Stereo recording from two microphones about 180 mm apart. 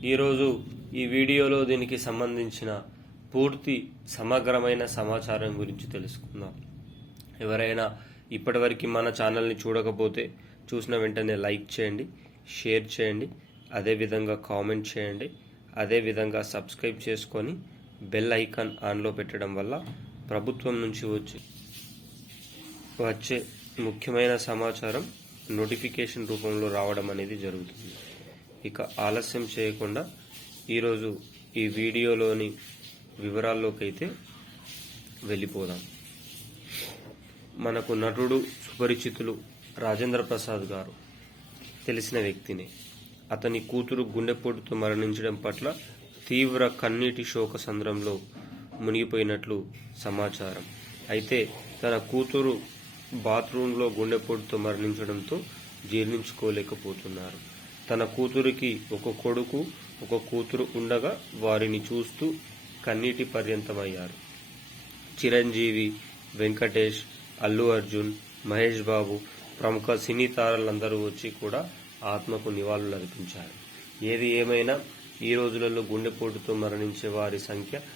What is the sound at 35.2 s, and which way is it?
Speech, 5° right (ahead or behind).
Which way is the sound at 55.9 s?
Centre (ahead or behind).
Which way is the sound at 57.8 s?
5° right (ahead or behind).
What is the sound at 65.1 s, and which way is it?
Speech, centre (ahead or behind).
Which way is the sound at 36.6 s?
Centre (ahead or behind).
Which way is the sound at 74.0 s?
10° right (ahead or behind).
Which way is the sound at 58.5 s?
5° right (ahead or behind).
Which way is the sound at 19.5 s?
5° right (ahead or behind).